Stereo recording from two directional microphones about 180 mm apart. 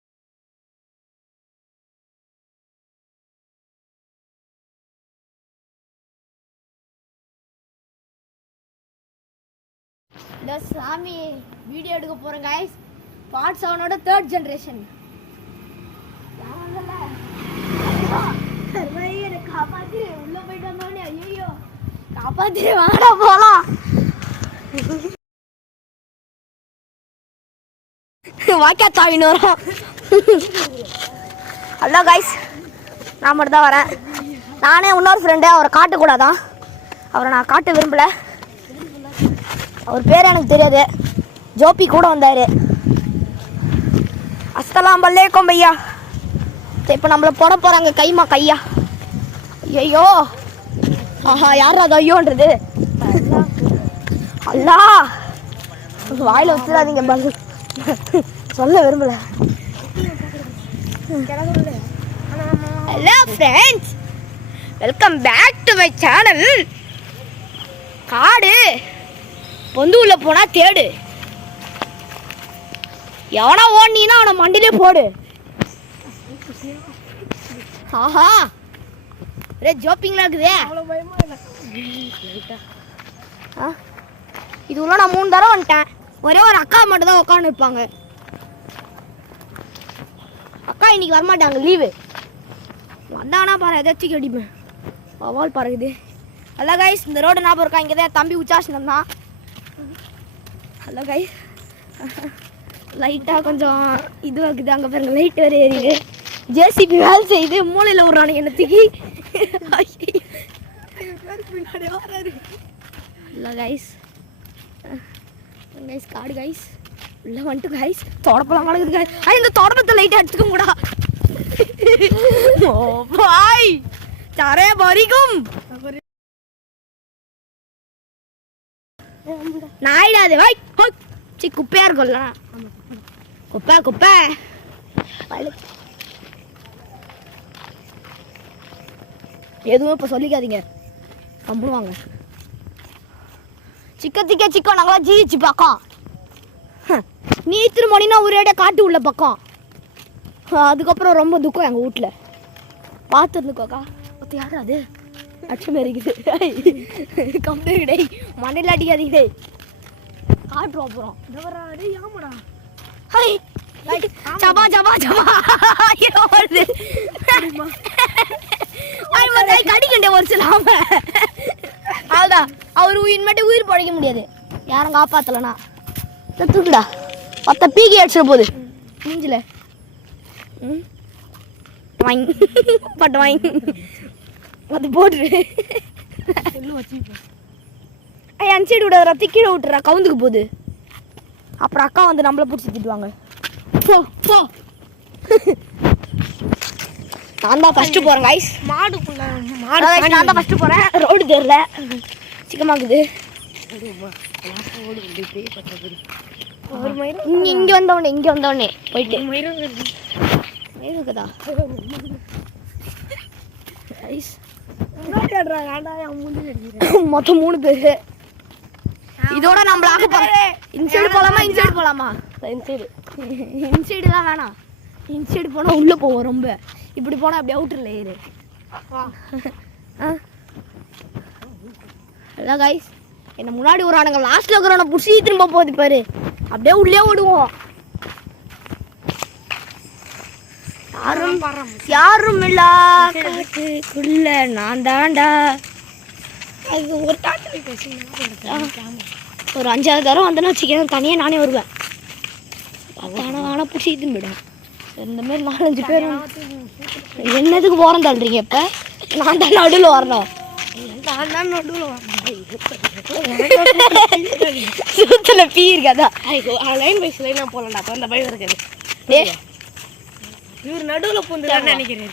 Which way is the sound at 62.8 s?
40° right (ahead or behind).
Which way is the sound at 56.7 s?
15° right (ahead or behind).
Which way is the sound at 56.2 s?
25° right (ahead or behind).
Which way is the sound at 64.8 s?
Centre (ahead or behind).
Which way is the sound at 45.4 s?
10° left (ahead or behind).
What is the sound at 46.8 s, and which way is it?
A woman's voice, 15° right (ahead or behind).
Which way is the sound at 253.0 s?
10° right (ahead or behind).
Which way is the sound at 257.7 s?
Centre (ahead or behind).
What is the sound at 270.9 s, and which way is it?
Speech, 20° right (ahead or behind).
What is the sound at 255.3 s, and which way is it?
Speech, 40° right (ahead or behind).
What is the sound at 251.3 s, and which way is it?
Speech, 15° left (ahead or behind).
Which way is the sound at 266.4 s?
35° right (ahead or behind).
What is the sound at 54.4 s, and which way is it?
Speech, 10° right (ahead or behind).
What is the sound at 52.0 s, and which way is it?
Speech, 10° right (ahead or behind).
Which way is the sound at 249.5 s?
20° right (ahead or behind).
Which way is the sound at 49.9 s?
15° right (ahead or behind).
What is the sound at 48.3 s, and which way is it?
Speech, 5° right (ahead or behind).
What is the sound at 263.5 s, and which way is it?
Speech, 25° right (ahead or behind).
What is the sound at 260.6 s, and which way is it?
Speech, 25° left (ahead or behind).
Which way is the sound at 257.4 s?
15° right (ahead or behind).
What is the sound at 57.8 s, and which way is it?
Speech, 10° right (ahead or behind).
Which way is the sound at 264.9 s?
10° right (ahead or behind).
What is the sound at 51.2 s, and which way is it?
Speech, 40° right (ahead or behind).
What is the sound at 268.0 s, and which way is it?
Speech, 10° left (ahead or behind).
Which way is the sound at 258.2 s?
20° right (ahead or behind).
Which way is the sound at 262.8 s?
10° right (ahead or behind).